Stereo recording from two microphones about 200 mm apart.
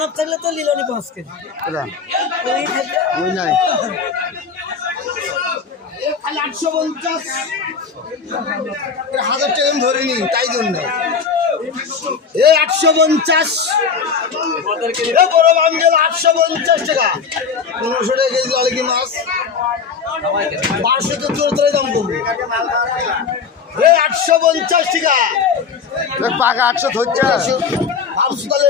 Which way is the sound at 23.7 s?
50° right (ahead or behind).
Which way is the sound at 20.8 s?
50° right (ahead or behind).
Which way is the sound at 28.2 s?
55° right (ahead or behind).